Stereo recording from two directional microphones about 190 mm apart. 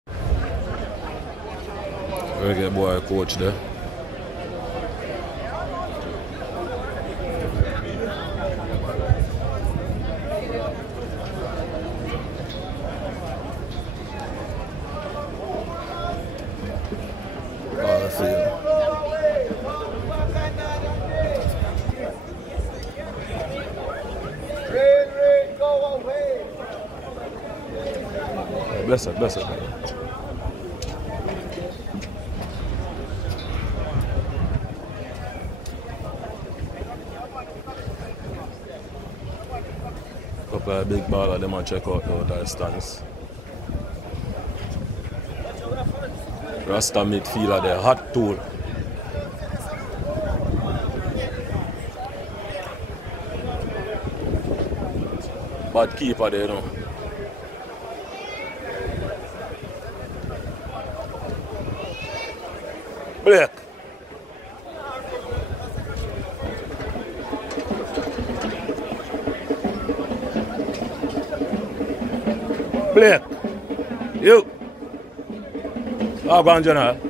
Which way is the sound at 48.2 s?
15° left (ahead or behind).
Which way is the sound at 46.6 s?
15° right (ahead or behind).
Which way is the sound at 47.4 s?
5° left (ahead or behind).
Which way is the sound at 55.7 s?
5° left (ahead or behind).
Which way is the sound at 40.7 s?
10° right (ahead or behind).